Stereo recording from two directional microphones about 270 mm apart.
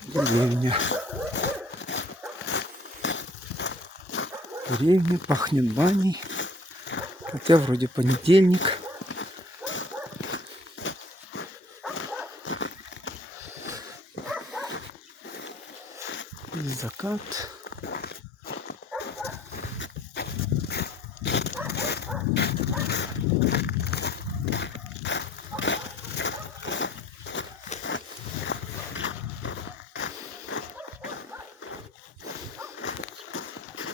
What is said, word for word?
Деревня. Деревня, пахнет баней. Хотя вроде понедельник. И закат.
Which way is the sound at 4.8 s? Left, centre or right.
Centre.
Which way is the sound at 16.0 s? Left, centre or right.
Centre.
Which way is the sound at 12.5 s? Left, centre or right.
Left.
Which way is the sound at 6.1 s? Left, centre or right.
Left.